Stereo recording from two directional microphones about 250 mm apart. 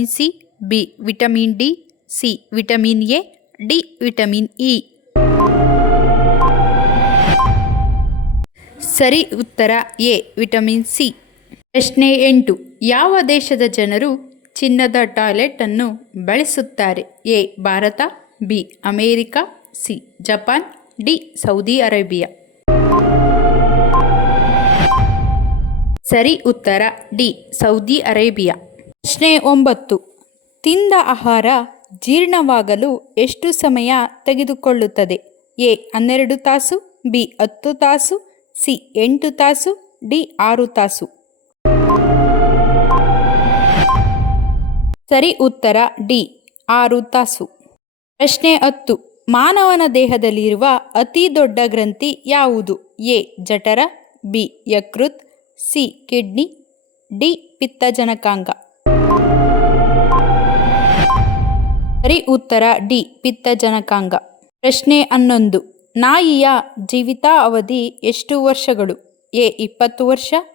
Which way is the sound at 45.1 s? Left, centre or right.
Left.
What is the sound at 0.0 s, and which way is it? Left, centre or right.
A woman's voice, left.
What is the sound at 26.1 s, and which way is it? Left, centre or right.
A woman's voice, left.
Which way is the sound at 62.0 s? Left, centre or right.
Centre.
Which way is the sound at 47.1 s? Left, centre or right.
Left.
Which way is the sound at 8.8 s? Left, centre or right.
Left.